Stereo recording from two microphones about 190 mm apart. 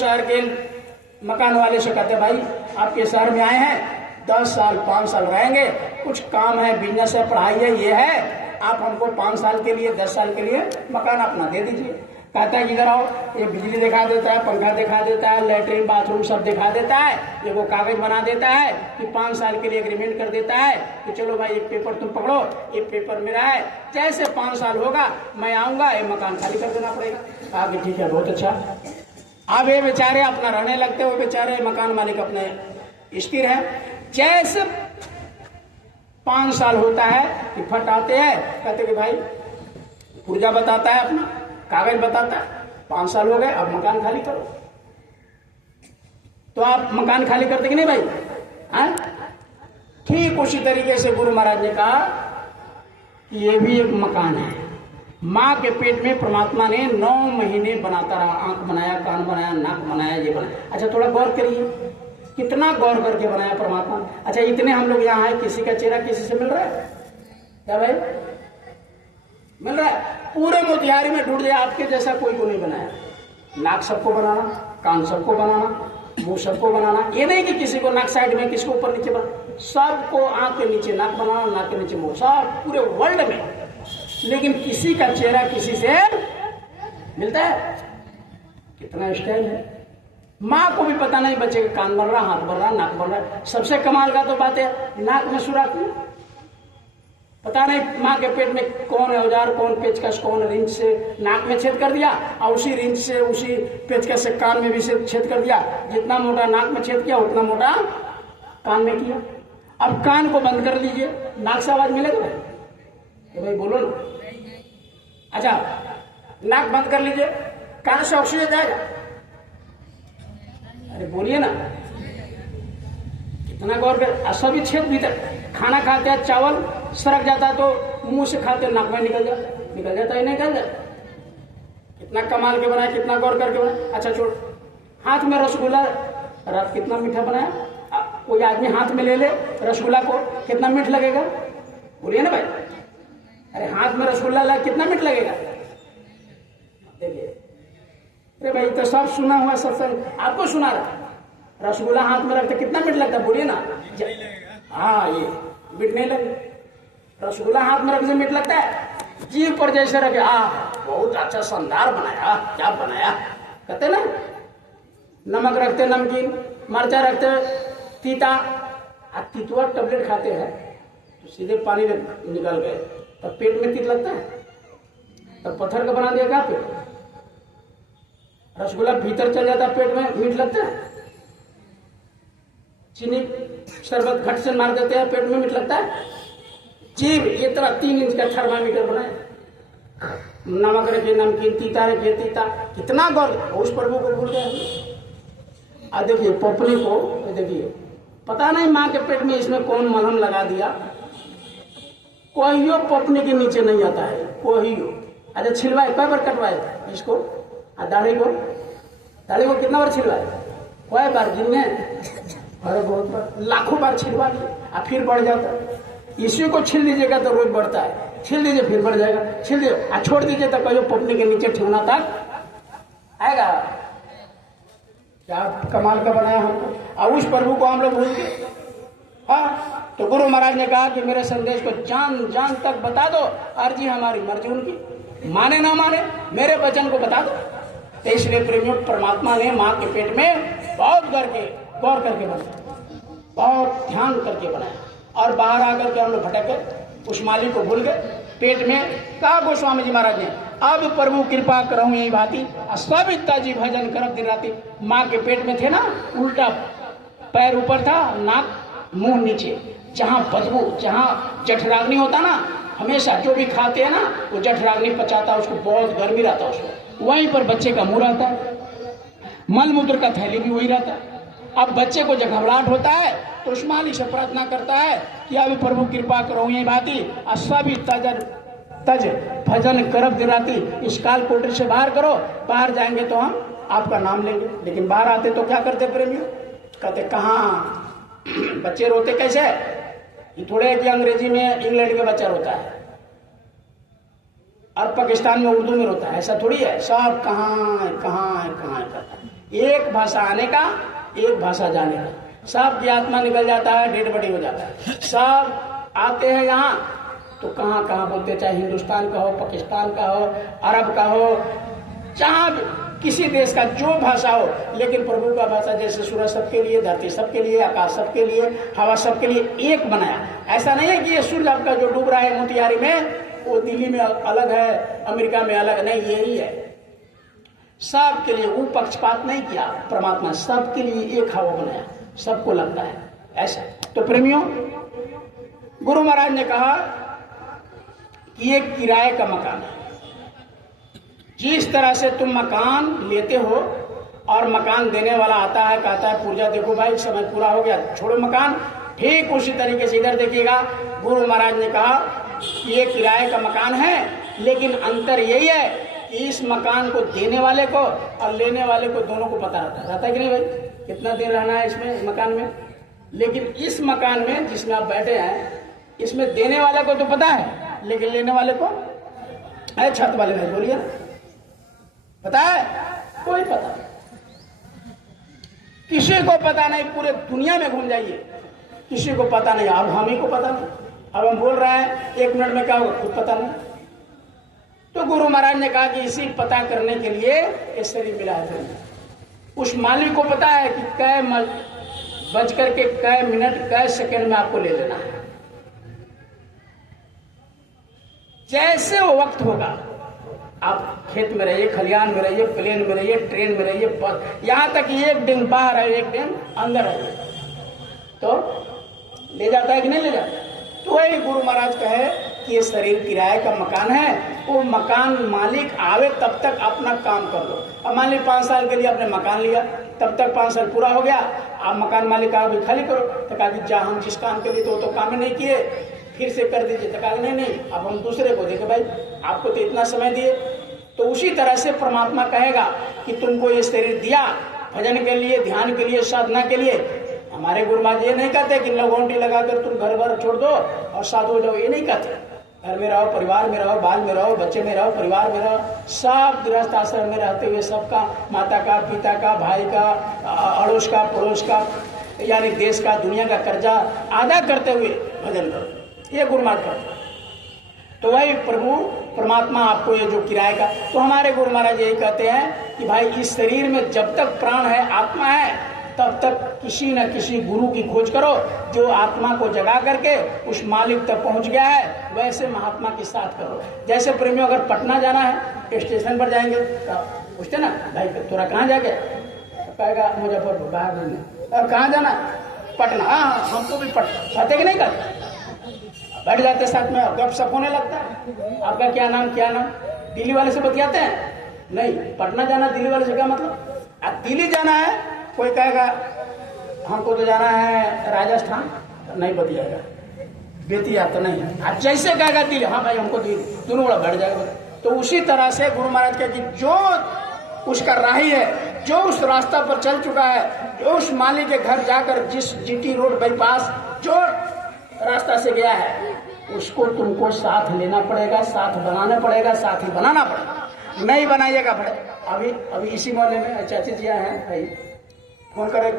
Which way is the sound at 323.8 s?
10° right (ahead or behind).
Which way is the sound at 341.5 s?
20° right (ahead or behind).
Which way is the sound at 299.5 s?
20° right (ahead or behind).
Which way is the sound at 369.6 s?
25° right (ahead or behind).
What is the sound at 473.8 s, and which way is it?
A man's voice, 20° right (ahead or behind).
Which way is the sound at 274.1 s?
25° right (ahead or behind).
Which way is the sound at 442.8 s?
20° right (ahead or behind).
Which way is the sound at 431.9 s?
15° right (ahead or behind).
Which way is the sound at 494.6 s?
20° right (ahead or behind).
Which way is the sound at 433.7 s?
20° right (ahead or behind).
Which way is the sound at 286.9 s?
20° right (ahead or behind).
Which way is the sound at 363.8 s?
15° right (ahead or behind).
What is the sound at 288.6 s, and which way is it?
A man's voice, 20° right (ahead or behind).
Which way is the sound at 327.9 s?
20° right (ahead or behind).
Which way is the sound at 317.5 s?
25° right (ahead or behind).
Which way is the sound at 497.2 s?
15° right (ahead or behind).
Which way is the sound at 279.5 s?
20° right (ahead or behind).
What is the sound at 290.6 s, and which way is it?
A man's voice, 20° right (ahead or behind).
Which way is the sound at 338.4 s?
20° right (ahead or behind).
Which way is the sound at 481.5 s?
20° right (ahead or behind).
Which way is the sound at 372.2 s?
25° right (ahead or behind).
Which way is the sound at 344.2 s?
20° right (ahead or behind).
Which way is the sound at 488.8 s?
15° right (ahead or behind).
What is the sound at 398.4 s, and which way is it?
A man's voice, 20° right (ahead or behind).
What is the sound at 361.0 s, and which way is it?
A man's voice, 15° right (ahead or behind).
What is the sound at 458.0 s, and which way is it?
A man's voice, 20° right (ahead or behind).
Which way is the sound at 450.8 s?
15° right (ahead or behind).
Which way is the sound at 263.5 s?
25° right (ahead or behind).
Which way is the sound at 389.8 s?
20° right (ahead or behind).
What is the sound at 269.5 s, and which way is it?
A man's voice, 30° right (ahead or behind).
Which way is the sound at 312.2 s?
20° right (ahead or behind).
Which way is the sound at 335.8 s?
20° right (ahead or behind).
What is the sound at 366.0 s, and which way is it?
A man's voice, 25° right (ahead or behind).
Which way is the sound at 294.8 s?
20° right (ahead or behind).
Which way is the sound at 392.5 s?
20° right (ahead or behind).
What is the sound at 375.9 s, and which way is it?
A man's voice, 20° right (ahead or behind).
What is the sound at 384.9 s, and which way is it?
A man's voice, 20° right (ahead or behind).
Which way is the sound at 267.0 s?
30° right (ahead or behind).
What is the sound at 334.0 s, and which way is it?
A woman's voice, 20° right (ahead or behind).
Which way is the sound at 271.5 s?
30° right (ahead or behind).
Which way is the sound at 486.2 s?
15° right (ahead or behind).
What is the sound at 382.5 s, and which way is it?
A man's voice, 15° right (ahead or behind).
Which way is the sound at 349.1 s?
20° right (ahead or behind).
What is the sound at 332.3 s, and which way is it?
A woman's voice, 25° right (ahead or behind).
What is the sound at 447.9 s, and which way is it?
A man's voice, 20° right (ahead or behind).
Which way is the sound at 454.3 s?
20° right (ahead or behind).